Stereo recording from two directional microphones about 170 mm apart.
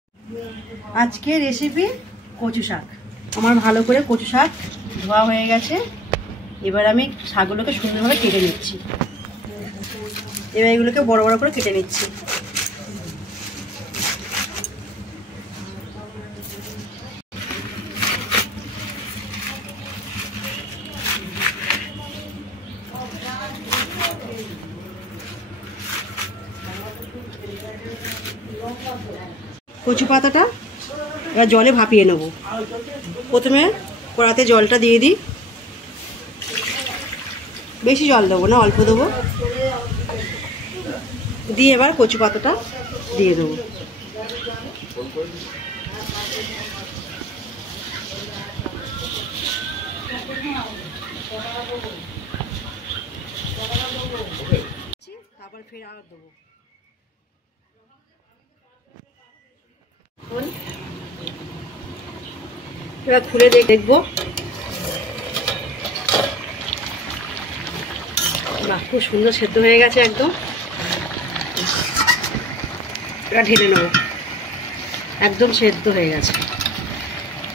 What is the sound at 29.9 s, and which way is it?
Speech, 50° left (ahead or behind).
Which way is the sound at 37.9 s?
40° left (ahead or behind).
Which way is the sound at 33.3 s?
35° left (ahead or behind).